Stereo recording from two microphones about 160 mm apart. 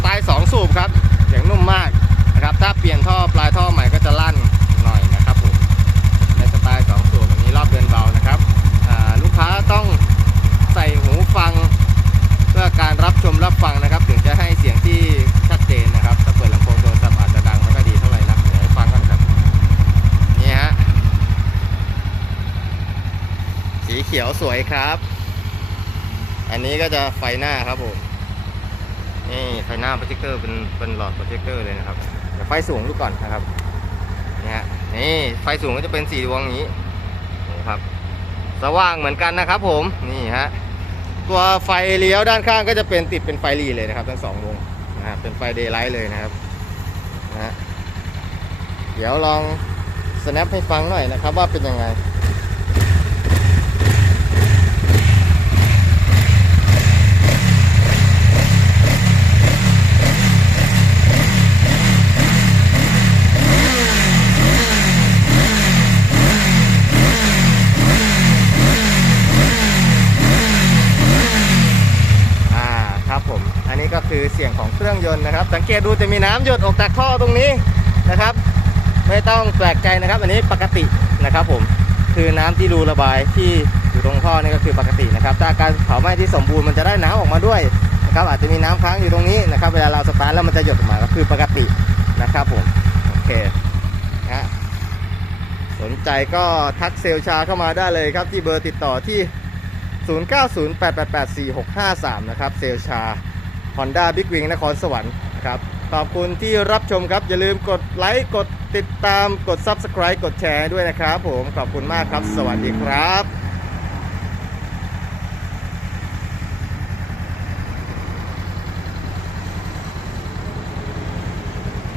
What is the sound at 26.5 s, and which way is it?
Speech, 10° left (ahead or behind).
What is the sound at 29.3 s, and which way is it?
Speech, 5° left (ahead or behind).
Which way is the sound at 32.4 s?
15° left (ahead or behind).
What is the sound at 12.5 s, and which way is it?
Vehicle, 5° left (ahead or behind).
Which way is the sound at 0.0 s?
5° left (ahead or behind).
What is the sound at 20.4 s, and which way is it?
Vehicle, centre (ahead or behind).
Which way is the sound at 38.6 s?
Centre (ahead or behind).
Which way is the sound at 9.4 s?
10° left (ahead or behind).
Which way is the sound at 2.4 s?
5° left (ahead or behind).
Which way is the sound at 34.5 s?
5° left (ahead or behind).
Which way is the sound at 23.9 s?
15° left (ahead or behind).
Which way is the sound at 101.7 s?
20° left (ahead or behind).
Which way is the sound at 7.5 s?
5° left (ahead or behind).